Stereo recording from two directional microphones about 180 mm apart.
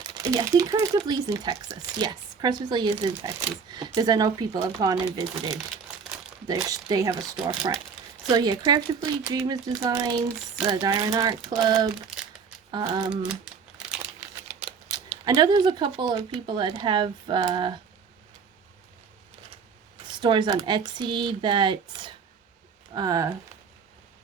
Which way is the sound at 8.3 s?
20° right (ahead or behind).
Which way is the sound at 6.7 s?
20° right (ahead or behind).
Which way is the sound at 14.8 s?
20° right (ahead or behind).